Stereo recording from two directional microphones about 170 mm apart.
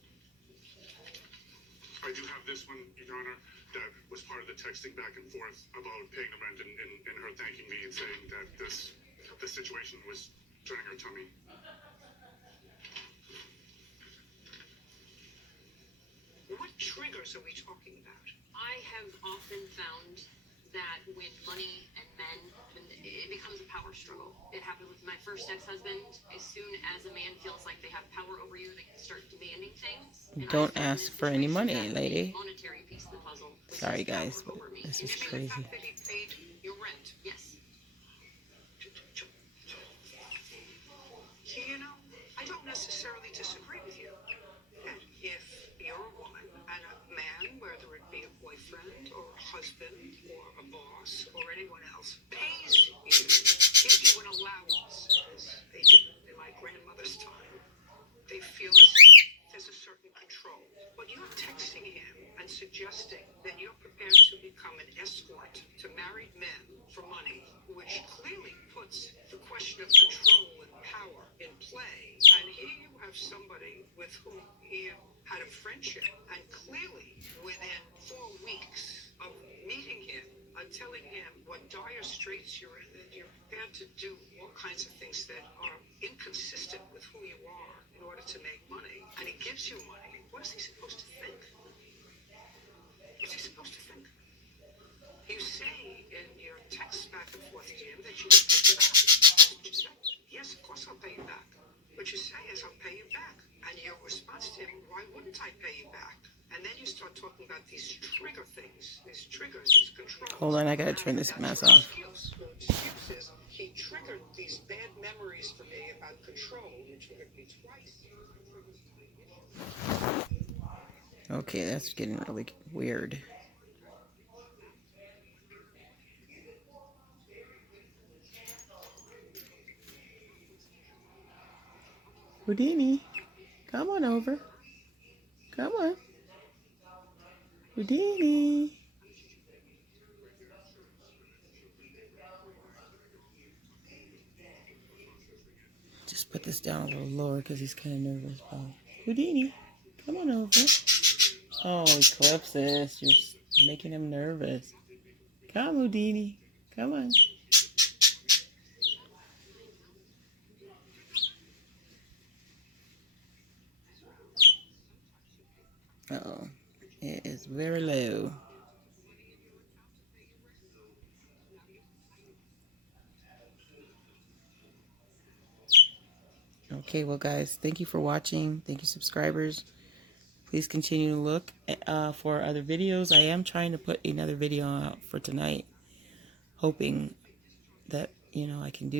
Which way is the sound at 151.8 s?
20° right (ahead or behind).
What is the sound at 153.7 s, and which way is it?
Speech, 40° right (ahead or behind).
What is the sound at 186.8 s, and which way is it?
Speech, 40° right (ahead or behind).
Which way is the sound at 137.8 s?
20° right (ahead or behind).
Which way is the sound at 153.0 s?
20° right (ahead or behind).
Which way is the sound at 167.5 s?
30° right (ahead or behind).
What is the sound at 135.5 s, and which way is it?
Speech, 20° right (ahead or behind).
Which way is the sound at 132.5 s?
20° right (ahead or behind).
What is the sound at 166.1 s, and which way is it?
Speech, 20° right (ahead or behind).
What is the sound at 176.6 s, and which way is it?
Speech, 25° right (ahead or behind).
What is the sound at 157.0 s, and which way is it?
Bird, 20° right (ahead or behind).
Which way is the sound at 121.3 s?
5° right (ahead or behind).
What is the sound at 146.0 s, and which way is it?
Speech, 35° right (ahead or behind).